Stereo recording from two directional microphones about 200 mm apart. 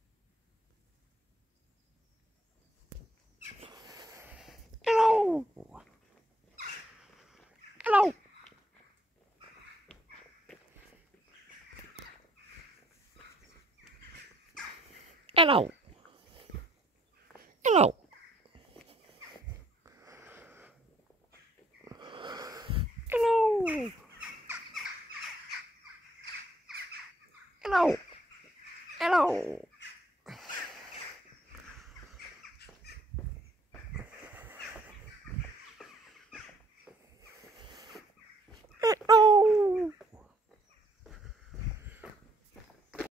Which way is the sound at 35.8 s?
Centre (ahead or behind).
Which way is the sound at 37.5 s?
20° right (ahead or behind).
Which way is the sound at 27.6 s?
Centre (ahead or behind).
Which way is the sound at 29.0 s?
Centre (ahead or behind).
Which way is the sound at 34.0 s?
10° right (ahead or behind).